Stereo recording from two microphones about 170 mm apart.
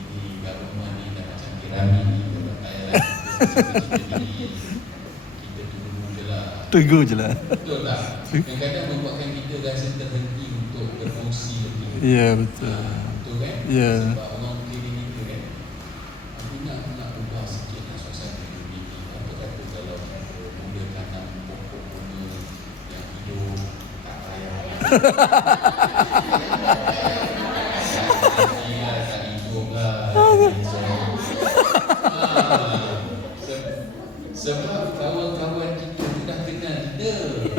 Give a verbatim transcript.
di Barung Mani dan macam Kirami ni orang kaya lah. Kita tunggu je lah. Tunggu je lah. Betul tak? Kadang-kadang membuatkan kita rasa terhenti untuk berfungsi. Ya yeah, betul. Ha, betul kan? Ya. Yeah. Sebab orang keliling itu kan. Aku nak nak ubah sikit lah suasana ini. Apa kata kalau mula tanam pokok bunga yang hidup tak payah. Tak hidup lah. Sebab kawan-kawan kita dah kenal kita.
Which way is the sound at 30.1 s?
45° left (ahead or behind).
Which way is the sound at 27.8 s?
45° left (ahead or behind).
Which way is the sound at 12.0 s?
50° left (ahead or behind).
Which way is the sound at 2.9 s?
45° left (ahead or behind).